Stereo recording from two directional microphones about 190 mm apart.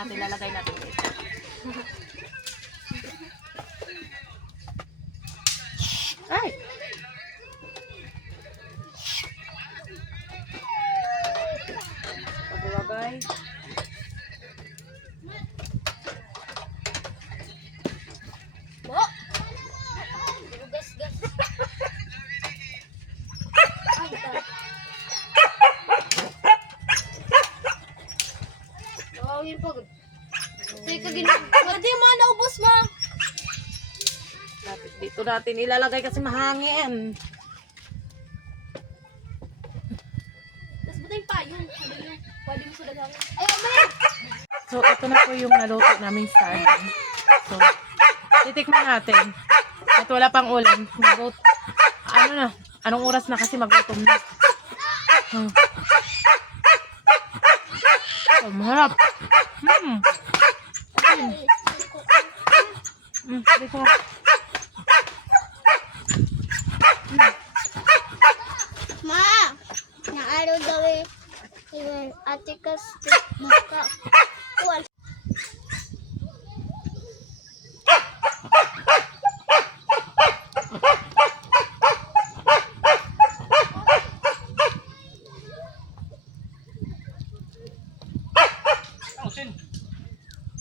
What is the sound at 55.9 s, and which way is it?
Dog, 60° right (ahead or behind).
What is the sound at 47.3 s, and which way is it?
Dog, 60° right (ahead or behind).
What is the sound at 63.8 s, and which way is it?
Dog, 60° right (ahead or behind).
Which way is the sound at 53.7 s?
60° right (ahead or behind).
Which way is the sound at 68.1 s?
60° right (ahead or behind).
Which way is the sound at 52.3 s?
5° right (ahead or behind).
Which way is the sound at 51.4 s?
60° right (ahead or behind).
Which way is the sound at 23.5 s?
55° right (ahead or behind).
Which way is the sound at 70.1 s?
50° left (ahead or behind).